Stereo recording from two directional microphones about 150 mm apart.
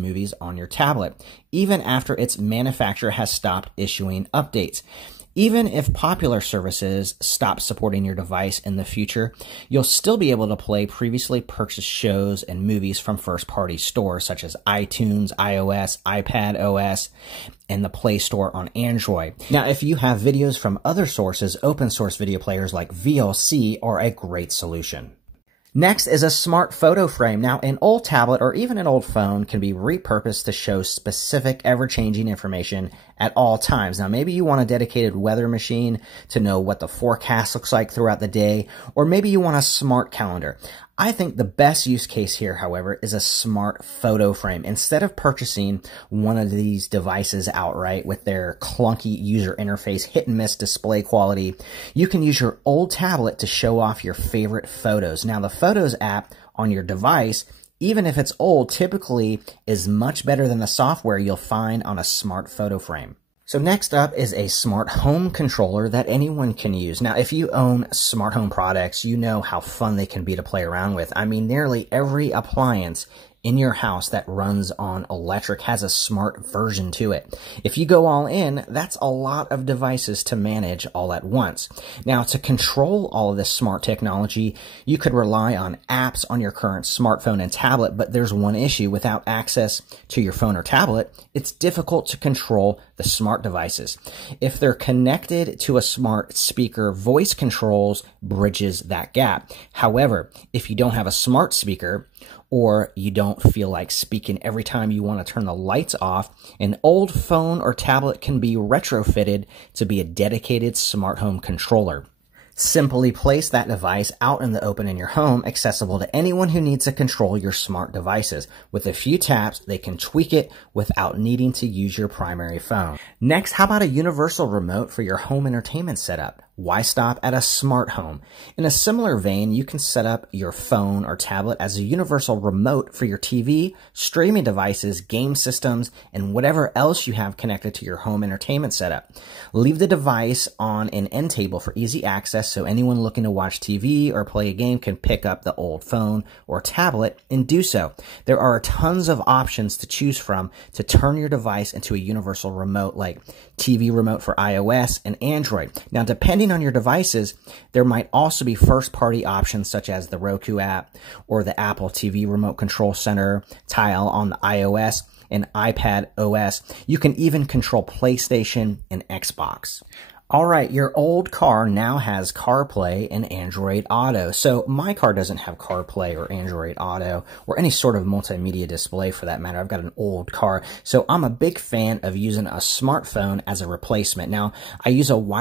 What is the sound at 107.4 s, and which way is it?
Speech, 25° right (ahead or behind).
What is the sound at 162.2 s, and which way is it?
Speech, 35° right (ahead or behind).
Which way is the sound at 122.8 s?
15° right (ahead or behind).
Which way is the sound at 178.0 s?
15° right (ahead or behind).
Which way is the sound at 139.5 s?
35° right (ahead or behind).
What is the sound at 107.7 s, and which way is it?
Speech, 45° right (ahead or behind).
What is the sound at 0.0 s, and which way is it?
Speech, 30° right (ahead or behind).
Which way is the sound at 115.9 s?
30° right (ahead or behind).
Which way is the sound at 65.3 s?
25° right (ahead or behind).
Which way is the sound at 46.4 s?
30° right (ahead or behind).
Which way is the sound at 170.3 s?
25° right (ahead or behind).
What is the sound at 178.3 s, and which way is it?
Speech, 30° right (ahead or behind).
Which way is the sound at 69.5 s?
25° right (ahead or behind).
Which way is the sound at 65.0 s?
10° right (ahead or behind).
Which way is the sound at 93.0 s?
40° right (ahead or behind).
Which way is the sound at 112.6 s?
25° right (ahead or behind).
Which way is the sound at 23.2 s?
30° right (ahead or behind).